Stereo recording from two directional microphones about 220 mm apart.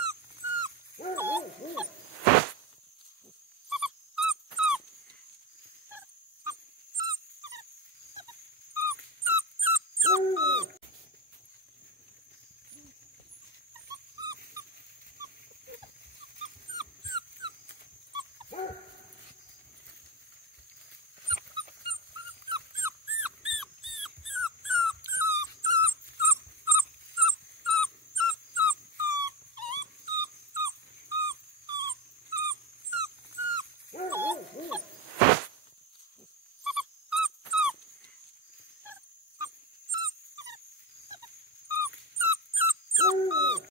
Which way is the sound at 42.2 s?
10° right (ahead or behind).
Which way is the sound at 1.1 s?
10° right (ahead or behind).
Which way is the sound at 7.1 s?
15° right (ahead or behind).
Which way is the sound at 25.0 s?
10° right (ahead or behind).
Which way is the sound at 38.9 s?
15° right (ahead or behind).